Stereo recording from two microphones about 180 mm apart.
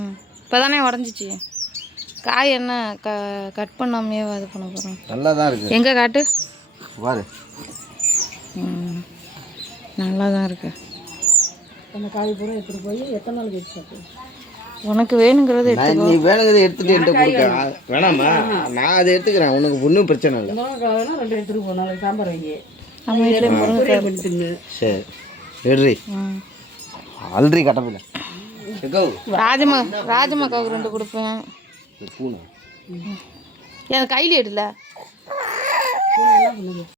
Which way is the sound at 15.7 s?
35° left (ahead or behind).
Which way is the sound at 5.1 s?
25° right (ahead or behind).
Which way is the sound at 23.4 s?
45° left (ahead or behind).